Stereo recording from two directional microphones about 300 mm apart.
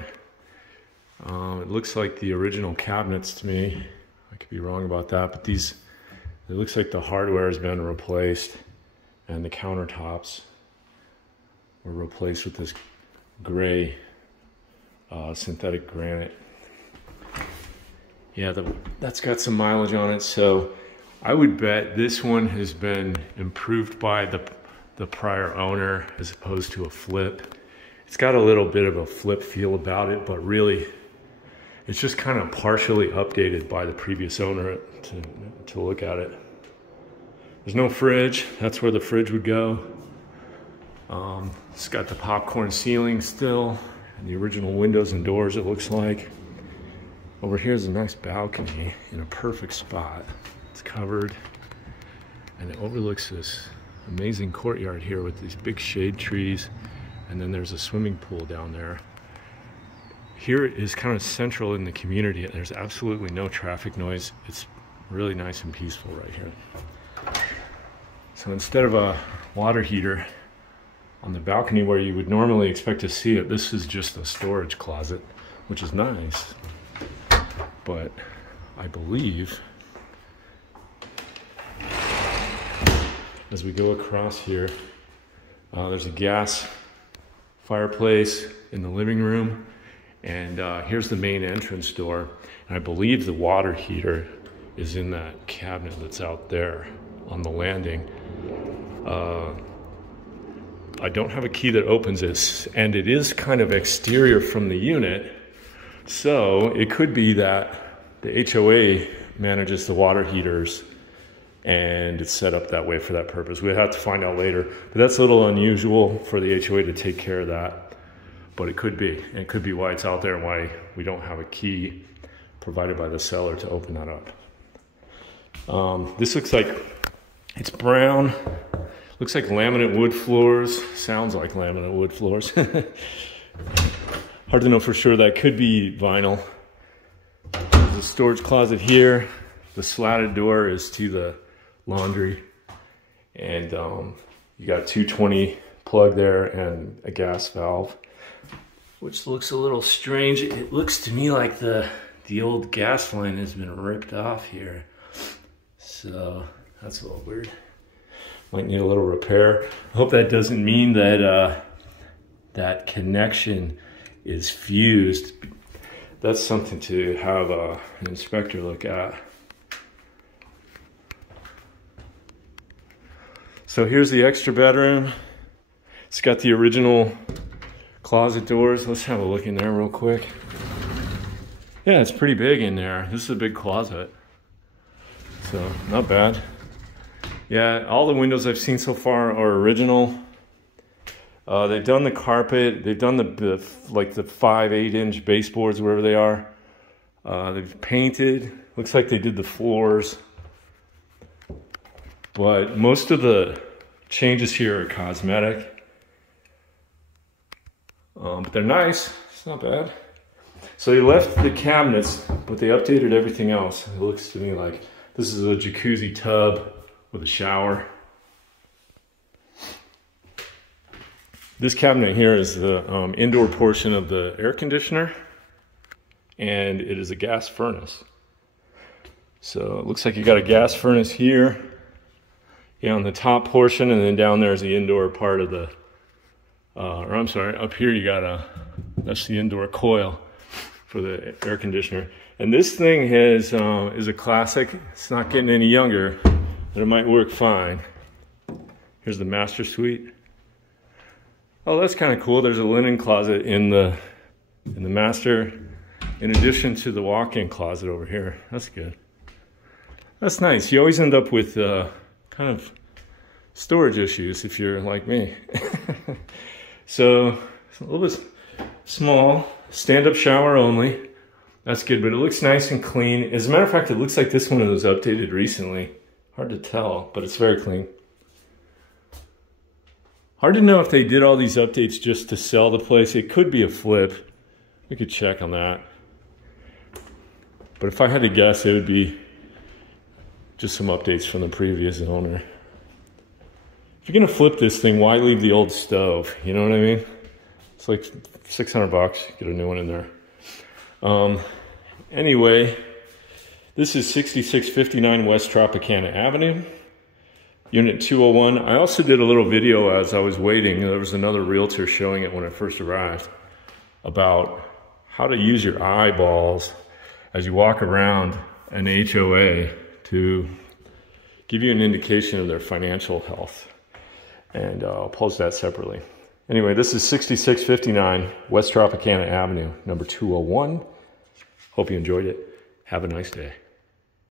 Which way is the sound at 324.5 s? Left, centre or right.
Centre.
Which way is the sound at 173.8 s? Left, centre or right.
Centre.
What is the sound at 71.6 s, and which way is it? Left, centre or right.
Speech, centre.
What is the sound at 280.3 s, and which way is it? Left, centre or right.
Speech, centre.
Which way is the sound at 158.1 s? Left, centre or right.
Centre.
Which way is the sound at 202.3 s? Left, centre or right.
Centre.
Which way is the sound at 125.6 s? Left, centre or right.
Centre.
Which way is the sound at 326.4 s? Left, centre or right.
Centre.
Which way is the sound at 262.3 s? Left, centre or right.
Left.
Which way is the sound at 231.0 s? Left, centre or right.
Centre.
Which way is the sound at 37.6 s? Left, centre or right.
Centre.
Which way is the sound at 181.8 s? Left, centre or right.
Right.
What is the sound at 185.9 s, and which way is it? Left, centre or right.
Speech, centre.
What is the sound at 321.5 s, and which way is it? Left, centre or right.
Speech, centre.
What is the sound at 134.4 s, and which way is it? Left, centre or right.
A man's voice, centre.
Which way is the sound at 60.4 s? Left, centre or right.
Centre.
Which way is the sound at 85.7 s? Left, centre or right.
Centre.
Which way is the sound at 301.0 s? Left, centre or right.
Centre.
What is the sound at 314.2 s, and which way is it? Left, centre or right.
Speech, centre.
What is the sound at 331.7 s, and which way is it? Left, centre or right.
Speech, centre.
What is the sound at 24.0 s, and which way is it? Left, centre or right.
Speech, centre.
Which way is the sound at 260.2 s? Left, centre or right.
Centre.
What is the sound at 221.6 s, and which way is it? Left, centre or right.
Speech, centre.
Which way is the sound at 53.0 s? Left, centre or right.
Centre.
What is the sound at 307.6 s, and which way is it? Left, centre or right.
Speech, left.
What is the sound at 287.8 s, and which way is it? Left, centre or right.
Speech, centre.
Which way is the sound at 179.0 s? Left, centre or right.
Centre.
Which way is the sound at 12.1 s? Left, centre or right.
Centre.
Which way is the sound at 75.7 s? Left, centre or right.
Centre.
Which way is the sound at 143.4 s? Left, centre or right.
Centre.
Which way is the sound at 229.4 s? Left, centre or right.
Centre.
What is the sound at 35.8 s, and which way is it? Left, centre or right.
Speech, centre.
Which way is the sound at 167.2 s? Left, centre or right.
Centre.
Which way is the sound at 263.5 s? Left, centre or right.
Centre.